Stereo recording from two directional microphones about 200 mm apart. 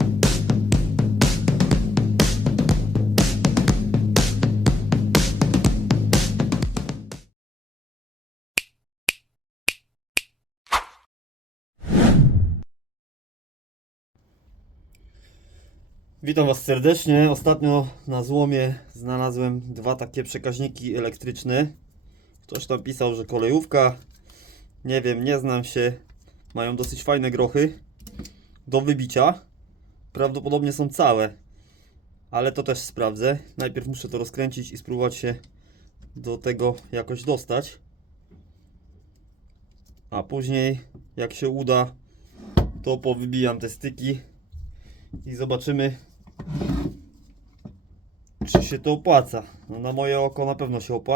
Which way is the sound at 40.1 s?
50° right (ahead or behind).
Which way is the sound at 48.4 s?
45° right (ahead or behind).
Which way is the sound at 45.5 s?
45° right (ahead or behind).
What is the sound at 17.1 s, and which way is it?
Speech, 45° right (ahead or behind).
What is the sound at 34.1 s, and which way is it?
Speech, 50° right (ahead or behind).